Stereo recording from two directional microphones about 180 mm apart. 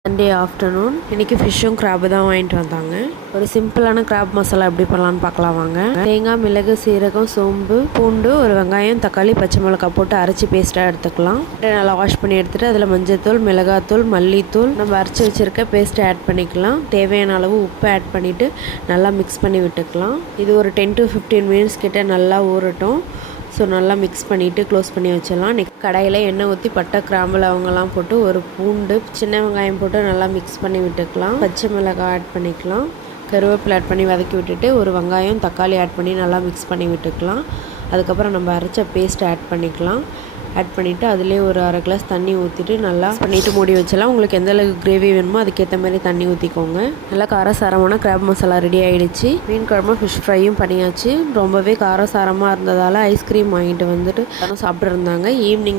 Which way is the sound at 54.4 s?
50° right (ahead or behind).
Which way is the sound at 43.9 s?
60° right (ahead or behind).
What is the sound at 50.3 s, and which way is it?
A woman's voice, 50° right (ahead or behind).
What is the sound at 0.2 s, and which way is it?
Speech, 55° right (ahead or behind).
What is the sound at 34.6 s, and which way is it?
Speech, 45° right (ahead or behind).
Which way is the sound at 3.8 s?
65° right (ahead or behind).